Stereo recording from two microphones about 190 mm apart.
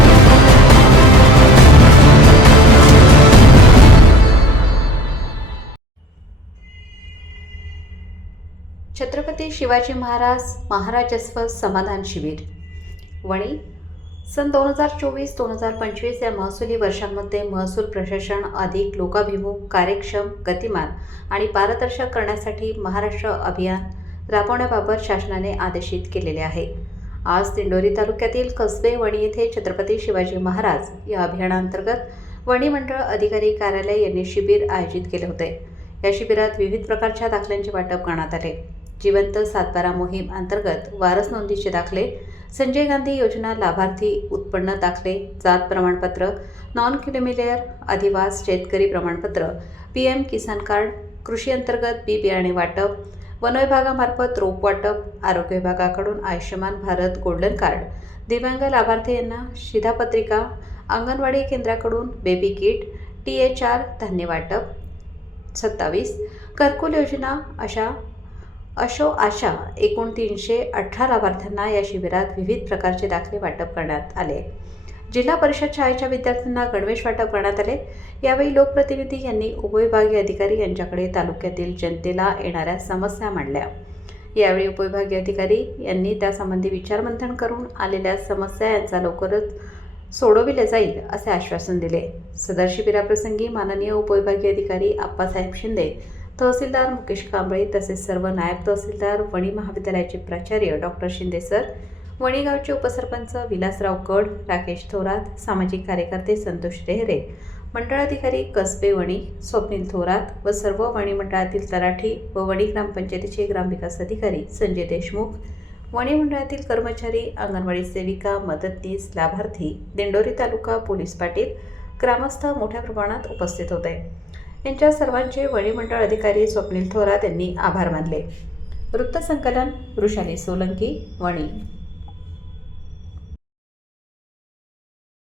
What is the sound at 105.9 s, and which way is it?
A woman's voice, 15° left (ahead or behind).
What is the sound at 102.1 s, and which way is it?
A woman's voice, 10° left (ahead or behind).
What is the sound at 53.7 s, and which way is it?
Speech, 15° right (ahead or behind).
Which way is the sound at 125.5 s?
15° left (ahead or behind).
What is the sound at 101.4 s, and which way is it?
A woman's voice, centre (ahead or behind).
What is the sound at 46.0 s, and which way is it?
A woman's voice, 5° left (ahead or behind).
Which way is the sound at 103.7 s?
15° left (ahead or behind).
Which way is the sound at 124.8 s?
5° left (ahead or behind).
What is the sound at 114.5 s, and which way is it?
A woman's voice, 15° left (ahead or behind).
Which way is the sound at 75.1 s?
15° right (ahead or behind).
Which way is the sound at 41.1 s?
Centre (ahead or behind).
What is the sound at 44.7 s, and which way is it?
A woman's voice, 15° right (ahead or behind).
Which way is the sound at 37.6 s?
15° right (ahead or behind).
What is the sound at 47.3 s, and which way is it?
Speech, 15° right (ahead or behind).